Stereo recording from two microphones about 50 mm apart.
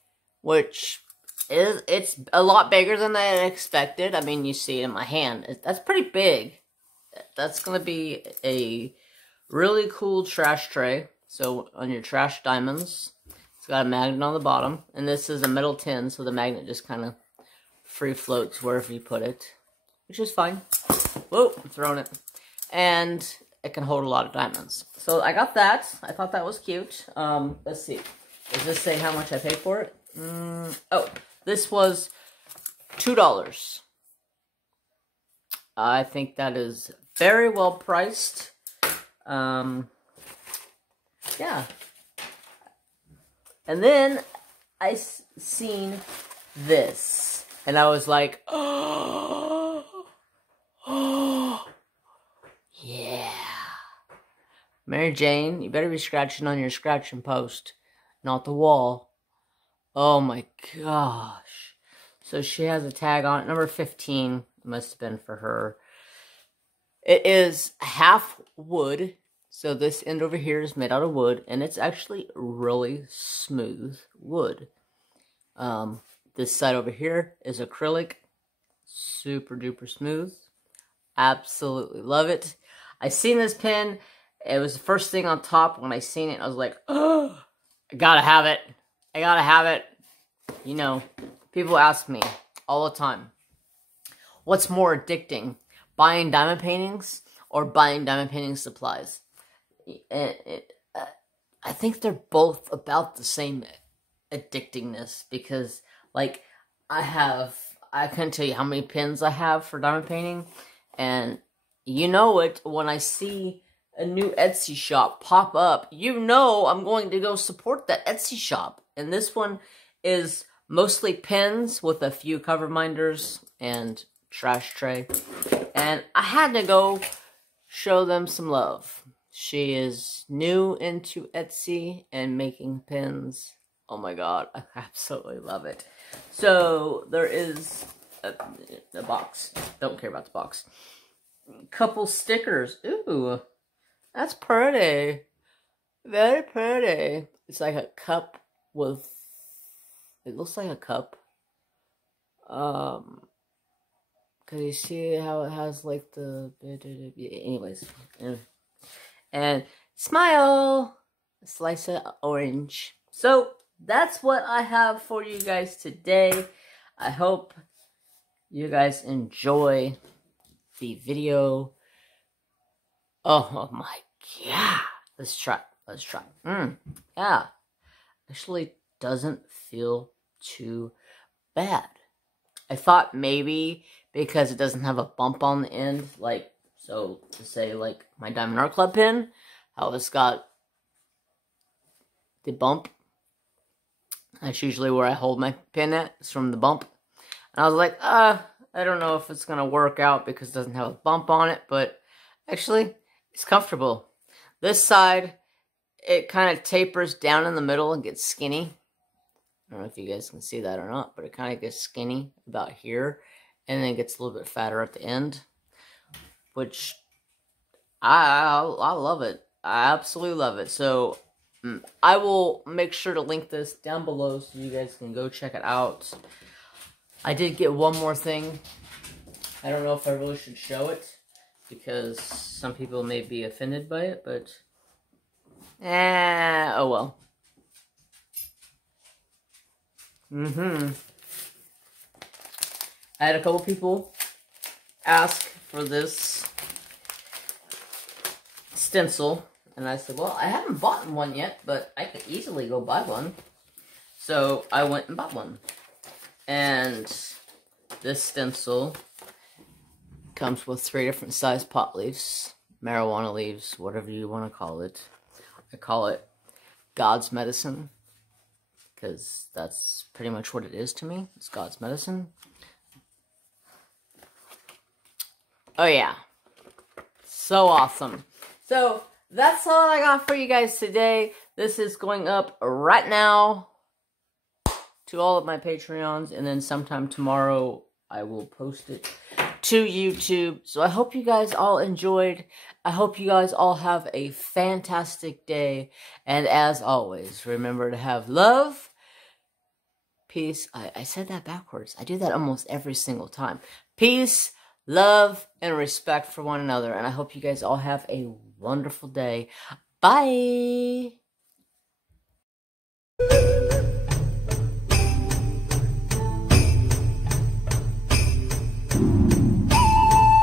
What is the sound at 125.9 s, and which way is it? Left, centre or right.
Speech, centre.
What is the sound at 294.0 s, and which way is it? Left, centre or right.
Speech, centre.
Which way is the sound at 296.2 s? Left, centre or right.
Centre.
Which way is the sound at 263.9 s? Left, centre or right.
Right.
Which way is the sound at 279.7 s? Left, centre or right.
Left.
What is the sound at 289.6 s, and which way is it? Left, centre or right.
Speech, centre.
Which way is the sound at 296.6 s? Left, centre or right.
Centre.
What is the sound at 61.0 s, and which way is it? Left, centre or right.
Speech, right.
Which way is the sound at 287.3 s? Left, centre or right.
Centre.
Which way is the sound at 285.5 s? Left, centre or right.
Right.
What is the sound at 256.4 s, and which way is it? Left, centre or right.
Speech, centre.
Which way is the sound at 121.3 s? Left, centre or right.
Right.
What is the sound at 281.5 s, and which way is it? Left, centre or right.
Speech, centre.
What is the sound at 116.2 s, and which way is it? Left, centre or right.
Speech, centre.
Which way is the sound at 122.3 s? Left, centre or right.
Centre.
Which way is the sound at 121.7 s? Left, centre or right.
Centre.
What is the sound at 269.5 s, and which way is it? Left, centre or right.
Speech, right.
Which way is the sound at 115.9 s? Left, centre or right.
Right.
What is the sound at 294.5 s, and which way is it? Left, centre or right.
Speech, centre.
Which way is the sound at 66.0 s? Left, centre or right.
Centre.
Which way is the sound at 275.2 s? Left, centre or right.
Centre.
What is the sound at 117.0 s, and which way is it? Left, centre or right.
Speech, left.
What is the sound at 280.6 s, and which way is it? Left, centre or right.
A woman's voice, right.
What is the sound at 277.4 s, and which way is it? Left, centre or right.
Speech, centre.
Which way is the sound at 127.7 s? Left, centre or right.
Centre.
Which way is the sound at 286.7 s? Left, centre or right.
Centre.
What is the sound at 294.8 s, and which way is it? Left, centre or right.
Speech, centre.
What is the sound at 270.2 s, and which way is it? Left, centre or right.
Speech, centre.